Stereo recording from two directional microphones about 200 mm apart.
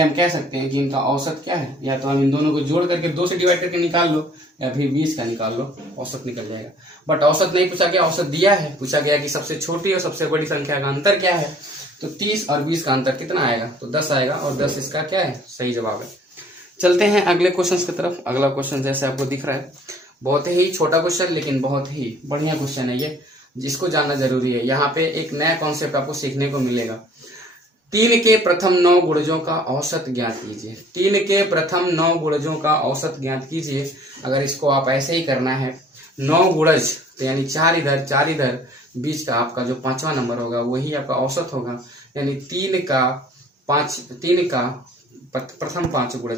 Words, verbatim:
हम कह सकते हैं कि इनका औसत क्या है, या तो हम इन दोनों को जोड़ करके दो से डिवाइड करके निकाल लो या फिर बीस का निकाल लो, औसत निकल जाएगा। बट औसत नहीं पूछा गया, औसत दिया है, पूछा गया कि सबसे छोटी और सबसे बड़ी संख्या का अंतर क्या है। तो तीस और बीस का अंतर कितना आएगा, तो दस आएगा, और दस इसका क्या है, सही जवाब है। चलते हैं अगले क्वेश्चन की तरफ। अगला क्वेश्चन जैसे आपको दिख रहा है, बहुत ही छोटा क्वेश्चन लेकिन बहुत ही बढ़िया क्वेश्चन है ये, जिसको जानना जरूरी है। यहाँ पे एक नया कॉन्सेप्ट आपको सीखने को मिलेगा। तीन के प्रथम नौ गुणजों का औसत ज्ञात कीजिए। तीन के प्रथम नौ गुणजों का औसत ज्ञात कीजिए। अगर इसको आप ऐसे ही करना है, नौ गुणज तो यानी चार इधर चार इधर, बीच का आपका जो पांचवा नंबर होगा वही आपका औसत होगा, यानी तीन का पांच तीन का प्रथम पांच गुणज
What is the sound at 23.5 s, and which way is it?
Speech, 15° right (ahead or behind).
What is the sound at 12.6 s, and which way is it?
Speech, 25° right (ahead or behind).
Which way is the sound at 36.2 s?
10° right (ahead or behind).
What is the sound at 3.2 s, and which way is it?
Speech, 25° right (ahead or behind).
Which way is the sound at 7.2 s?
25° right (ahead or behind).